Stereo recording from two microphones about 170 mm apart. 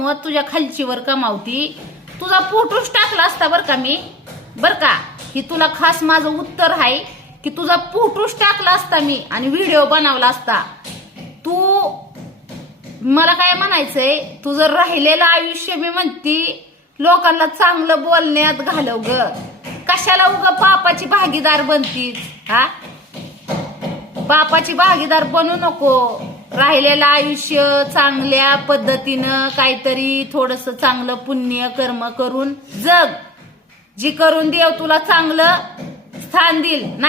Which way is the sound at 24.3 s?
15° right (ahead or behind).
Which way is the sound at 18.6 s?
15° right (ahead or behind).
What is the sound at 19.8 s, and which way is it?
Child singing, 10° right (ahead or behind).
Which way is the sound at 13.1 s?
10° right (ahead or behind).